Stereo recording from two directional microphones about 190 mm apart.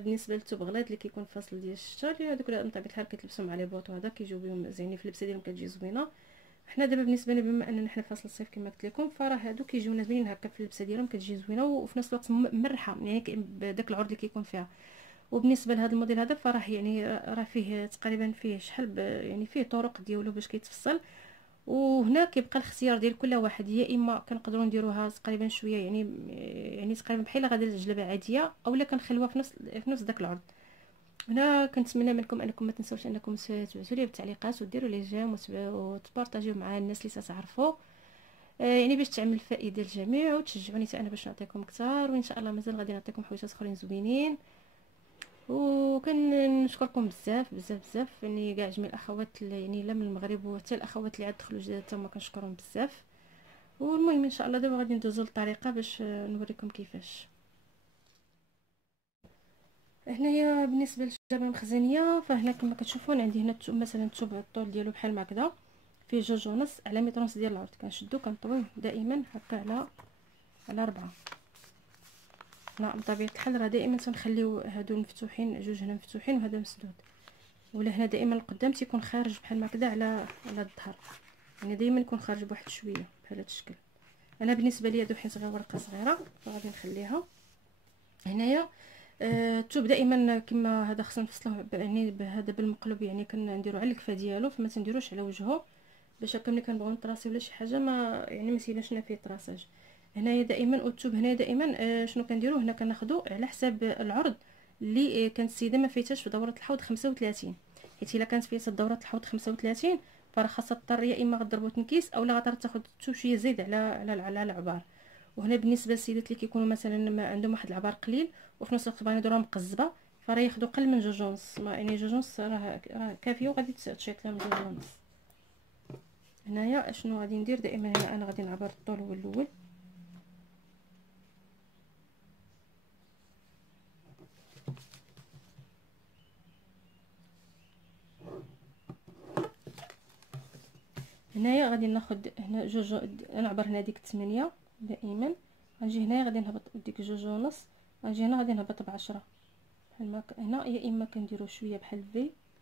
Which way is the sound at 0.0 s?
45° right (ahead or behind).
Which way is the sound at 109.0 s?
40° right (ahead or behind).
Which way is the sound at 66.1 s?
35° right (ahead or behind).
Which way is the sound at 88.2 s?
45° right (ahead or behind).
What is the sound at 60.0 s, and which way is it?
A woman's voice, 45° right (ahead or behind).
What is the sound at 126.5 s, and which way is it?
Speech, 45° right (ahead or behind).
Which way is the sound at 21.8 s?
40° right (ahead or behind).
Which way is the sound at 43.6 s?
40° right (ahead or behind).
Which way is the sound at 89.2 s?
45° right (ahead or behind).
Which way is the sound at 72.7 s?
45° right (ahead or behind).